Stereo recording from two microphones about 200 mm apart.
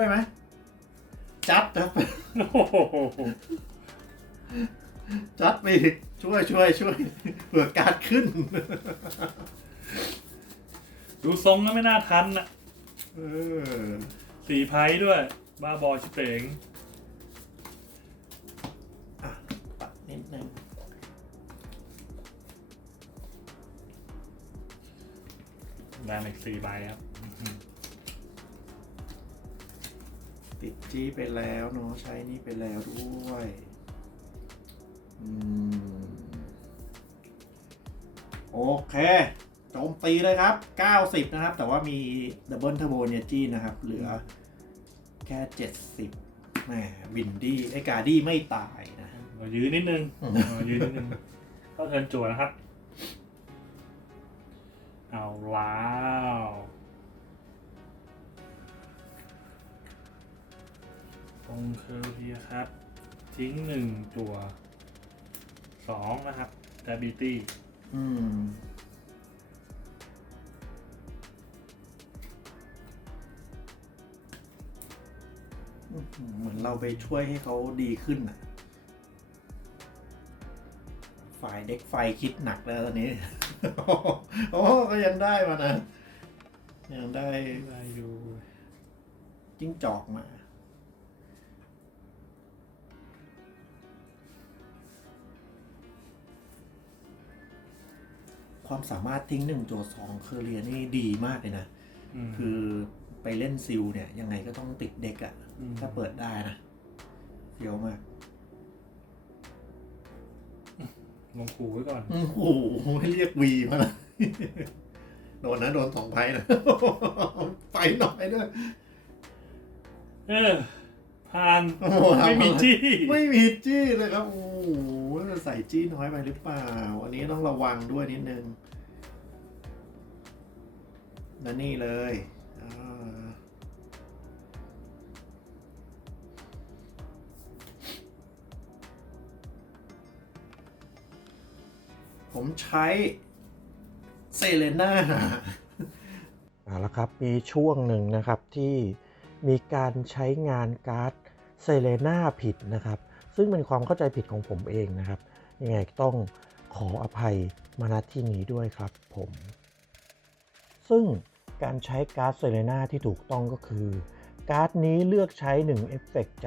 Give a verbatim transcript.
ใช่ไหมจัดครับจัดไปช่วยช่วยช่วยเผื่อการขึ้นดูทรงก็ไม่น่าทันนะเออสี่ไพ่ด้วยบ้าบอชิเป๋งอ่ะปัดนิดนึงได้อีกสี่ใบครับติดจี้ไปแล้วเนาะใช้นี่ไปแล้วด้วยอืมโอเคโจมตีเลยครับเก้าสิบนะครับแต่ว่ามีดับเบิลเทอร์โบเนจี้นะครับเหลือแค่เจ็ดสิบแหมวินดี้ไอ้กาดี้ไม่ตายนะเรายืนนิดนึงยืนนิดนึงเข้าเทิร์นจั่วนะครับเอาแล้วตรงเคอร์เวียครับทิ้งหนึ่งจั่วสองนะครับดาบิตี้อืมเหมือนเราไปช่วยให้เขาดีขึ้นอ่ะฝ่ายเด็กไฟคิดหนักแล้วตอนนี้โอ้ก็ยังได้มานะยังได้ได้อยู่จิ้งจอกมาความสามารถทิ้งหนึ่งตัวสองเคอร์เรียนี่ดีมากเลยนะคือไปเล่นซิลเนี่ยยังไงก็ต้องติดเด็กอะถ้าเปิดได้นะเฟี้ยวมากลงขู่ไว้ก่อนโอ้โหให้เรียกวีมาละโดนนะโดนสองไพ่นะไฟหน่อยด้วยเออผ่านไม่มีจี้ไม่มีจี้เลยครับโอ้โหใส่จี้น้อยไปหรือเปล่าอันนี้ต้องระวังด้วยนิดนึงนั่นนี่เลยผมใช้เซเลน่าเอาละครับมีช่วงหนึ่งนะครับที่มีการใช้งานการ์ดเซเลน่าผิดนะครับซึ่งเป็นความเข้าใจผิดของผมเองนะครับยังไงต้องขออภัยมาณที่นี้ด้วยครับผมซึ่งการใช้การ์ดเซเลน่าที่ถูกต้องก็คือการ์ดนี้เลือกใช้หนึ่งเอฟเฟกต์จ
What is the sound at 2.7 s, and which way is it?
Speech, 45° right (ahead or behind).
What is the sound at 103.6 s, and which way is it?
Speech, 45° left (ahead or behind).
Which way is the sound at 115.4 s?
50° left (ahead or behind).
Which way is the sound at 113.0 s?
50° left (ahead or behind).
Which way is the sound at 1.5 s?
45° left (ahead or behind).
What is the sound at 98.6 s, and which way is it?
Speech, 45° left (ahead or behind).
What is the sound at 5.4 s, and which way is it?
Speech, 50° left (ahead or behind).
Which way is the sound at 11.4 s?
50° right (ahead or behind).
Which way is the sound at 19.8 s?
Centre (ahead or behind).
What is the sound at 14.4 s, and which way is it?
Speech, 45° right (ahead or behind).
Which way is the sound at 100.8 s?
45° left (ahead or behind).